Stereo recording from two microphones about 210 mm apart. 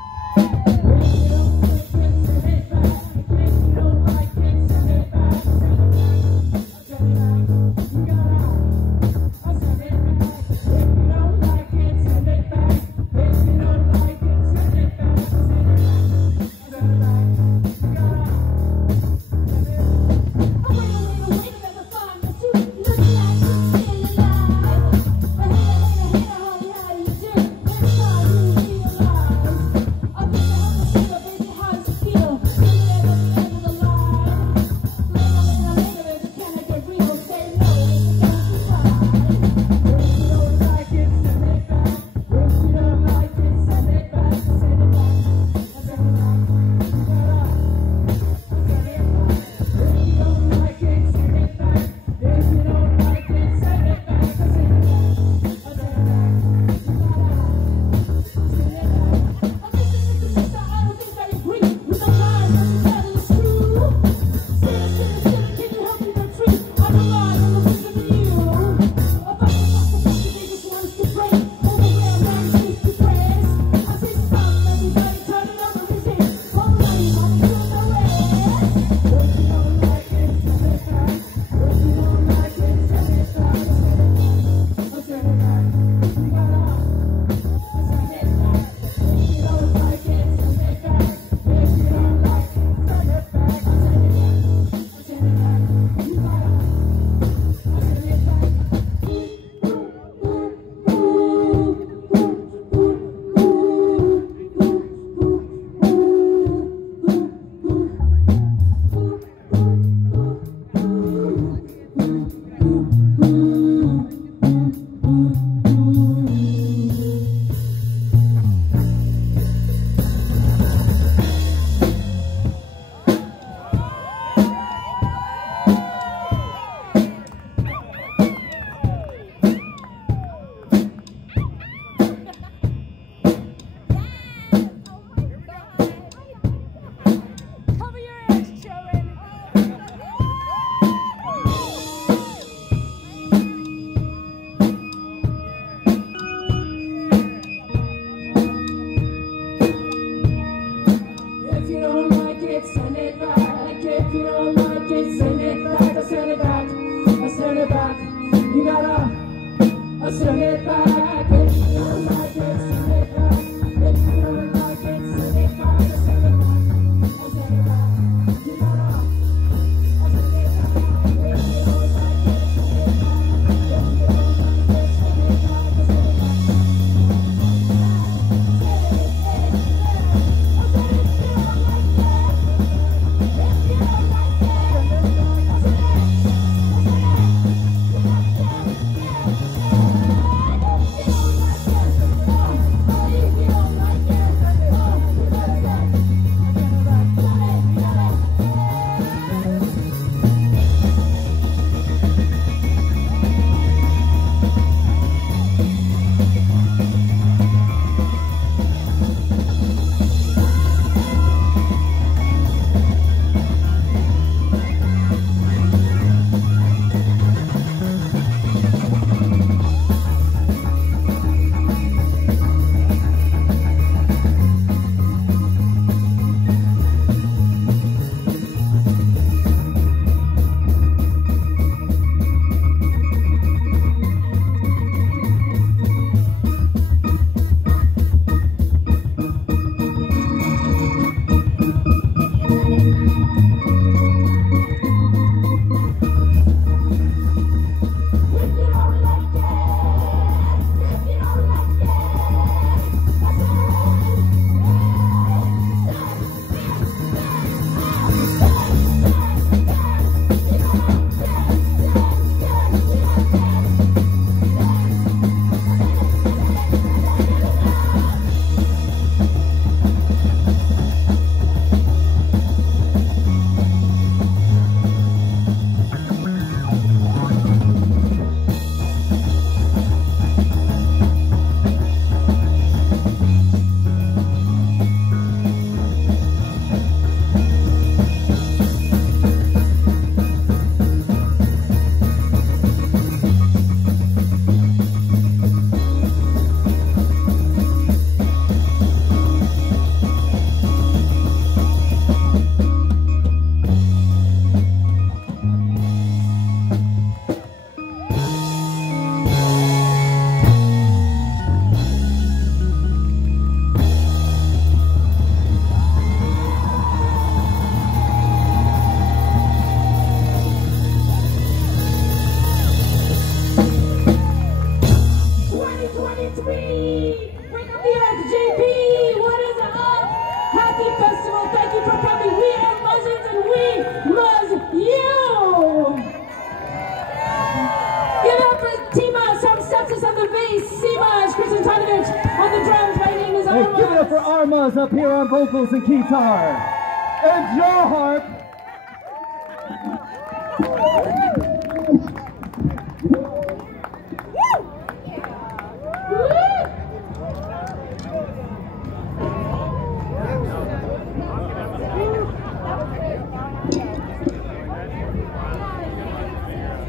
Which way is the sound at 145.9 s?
45° right (ahead or behind).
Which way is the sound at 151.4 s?
45° right (ahead or behind).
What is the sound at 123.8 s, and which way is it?
Music, 25° left (ahead or behind).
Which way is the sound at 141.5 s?
25° right (ahead or behind).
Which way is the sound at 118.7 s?
15° right (ahead or behind).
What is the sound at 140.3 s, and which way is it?
Music, 25° left (ahead or behind).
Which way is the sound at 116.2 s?
25° right (ahead or behind).